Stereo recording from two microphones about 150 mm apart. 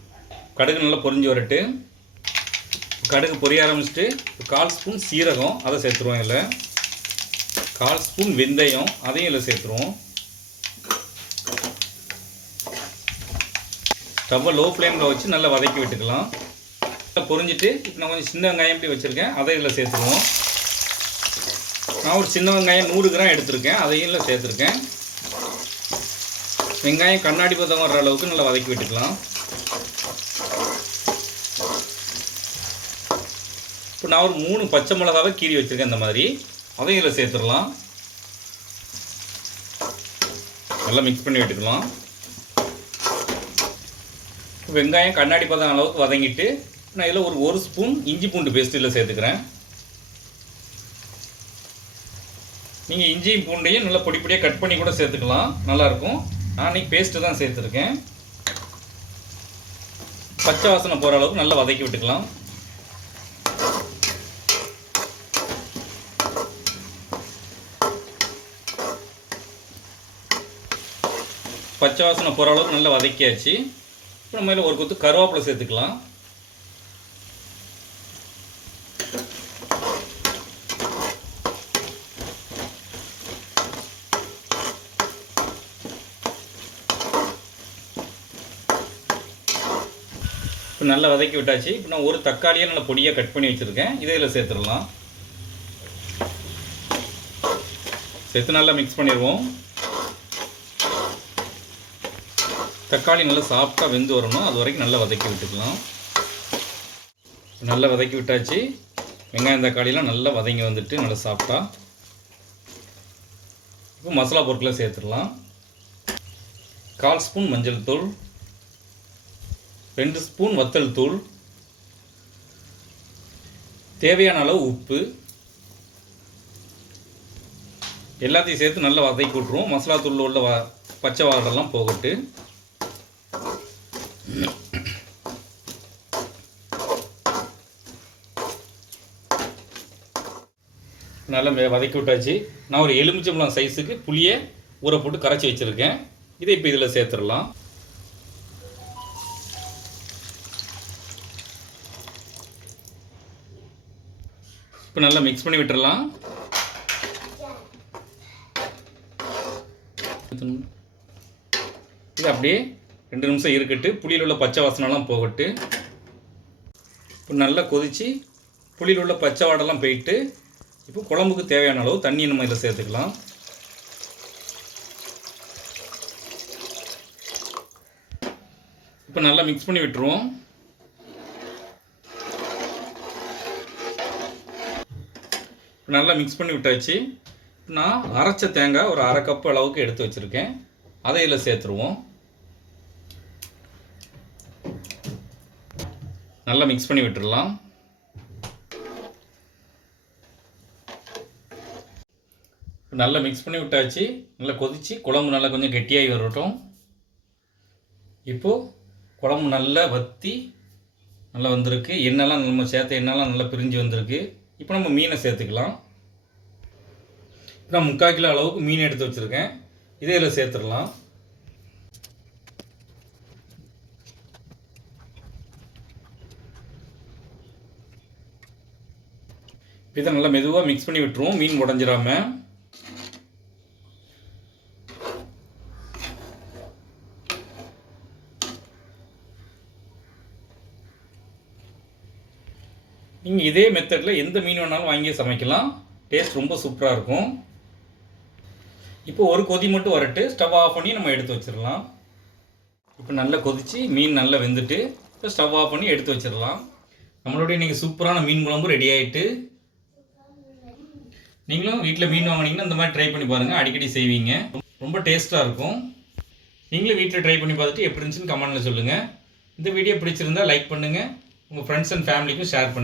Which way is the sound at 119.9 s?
65° right (ahead or behind).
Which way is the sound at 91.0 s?
65° right (ahead or behind).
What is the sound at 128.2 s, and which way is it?
A man's voice, 75° right (ahead or behind).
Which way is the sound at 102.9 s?
75° right (ahead or behind).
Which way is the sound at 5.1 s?
65° right (ahead or behind).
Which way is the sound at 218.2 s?
75° right (ahead or behind).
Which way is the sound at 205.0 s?
60° right (ahead or behind).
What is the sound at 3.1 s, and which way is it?
Speech, 90° right.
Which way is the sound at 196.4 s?
70° right (ahead or behind).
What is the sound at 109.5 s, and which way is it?
Speech, 65° right (ahead or behind).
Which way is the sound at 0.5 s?
60° right (ahead or behind).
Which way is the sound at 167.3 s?
70° right (ahead or behind).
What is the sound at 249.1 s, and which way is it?
Speech, 75° right (ahead or behind).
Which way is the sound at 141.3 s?
75° right (ahead or behind).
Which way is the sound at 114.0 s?
75° right (ahead or behind).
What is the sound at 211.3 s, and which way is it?
A man's voice, 75° right (ahead or behind).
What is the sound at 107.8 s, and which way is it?
A man's voice, 75° right (ahead or behind).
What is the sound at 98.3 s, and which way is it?
A man's voice, 70° right (ahead or behind).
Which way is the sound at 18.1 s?
70° right (ahead or behind).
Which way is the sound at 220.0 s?
75° right (ahead or behind).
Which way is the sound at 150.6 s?
5° right (ahead or behind).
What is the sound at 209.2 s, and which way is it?
Speech, 70° right (ahead or behind).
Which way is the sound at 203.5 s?
55° right (ahead or behind).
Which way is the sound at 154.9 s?
90° right.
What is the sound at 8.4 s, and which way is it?
Speech, 60° right (ahead or behind).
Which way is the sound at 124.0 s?
60° right (ahead or behind).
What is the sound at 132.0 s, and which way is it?
Speech, 90° right.